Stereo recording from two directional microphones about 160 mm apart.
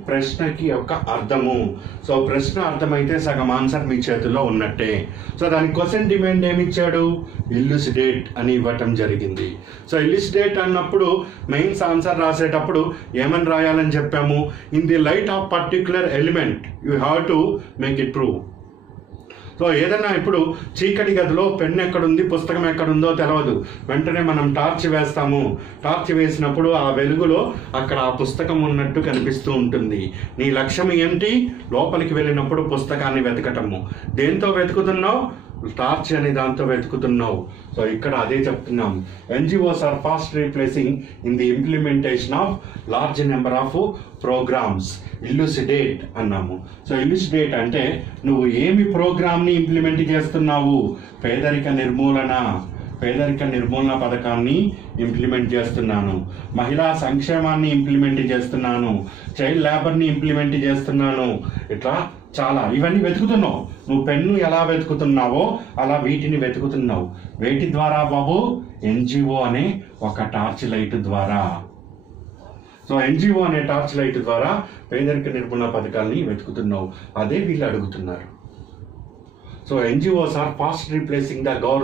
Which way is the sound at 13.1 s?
5° left (ahead or behind).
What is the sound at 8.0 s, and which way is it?
A man's voice, 25° right (ahead or behind).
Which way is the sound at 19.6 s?
5° left (ahead or behind).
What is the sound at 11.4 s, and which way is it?
A man's voice, 10° right (ahead or behind).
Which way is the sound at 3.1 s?
10° left (ahead or behind).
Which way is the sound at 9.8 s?
20° right (ahead or behind).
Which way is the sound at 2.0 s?
30° left (ahead or behind).